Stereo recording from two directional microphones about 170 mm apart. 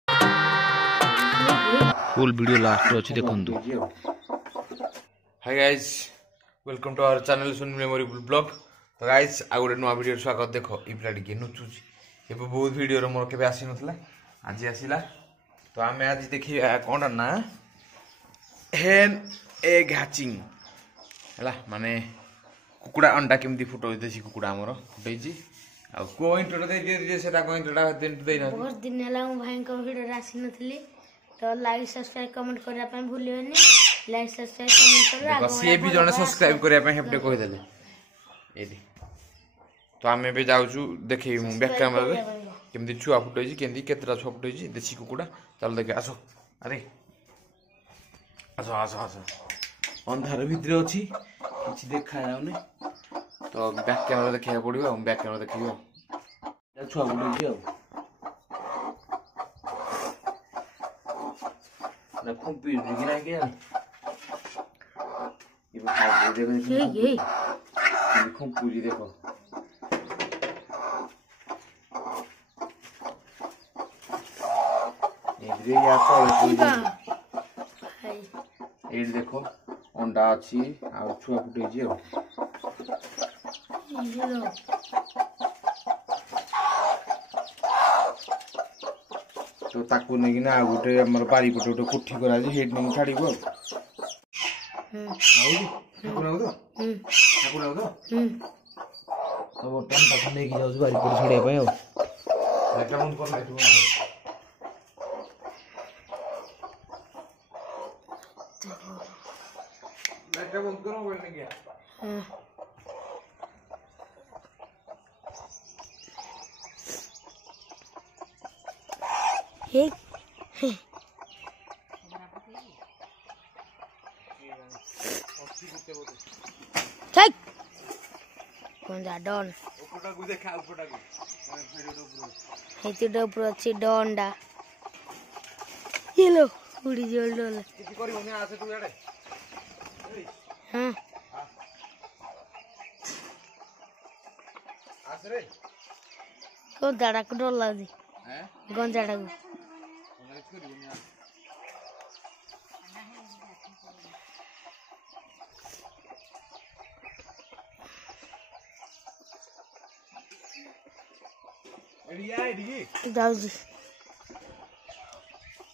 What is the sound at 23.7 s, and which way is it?
Speech, centre (ahead or behind).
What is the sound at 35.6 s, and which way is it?
A man's voice, 30° right (ahead or behind).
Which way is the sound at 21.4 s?
Centre (ahead or behind).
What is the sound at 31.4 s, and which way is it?
A woman's voice, 15° left (ahead or behind).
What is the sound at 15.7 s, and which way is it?
Speech, 5° right (ahead or behind).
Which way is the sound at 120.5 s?
5° left (ahead or behind).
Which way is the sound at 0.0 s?
Centre (ahead or behind).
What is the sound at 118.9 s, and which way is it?
Chicken, 10° left (ahead or behind).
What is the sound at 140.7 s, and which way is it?
Chicken, 5° right (ahead or behind).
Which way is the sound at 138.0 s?
15° left (ahead or behind).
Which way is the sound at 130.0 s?
15° left (ahead or behind).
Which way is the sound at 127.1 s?
5° right (ahead or behind).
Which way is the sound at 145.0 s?
Centre (ahead or behind).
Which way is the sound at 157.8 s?
5° right (ahead or behind).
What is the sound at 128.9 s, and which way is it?
Speech, 5° right (ahead or behind).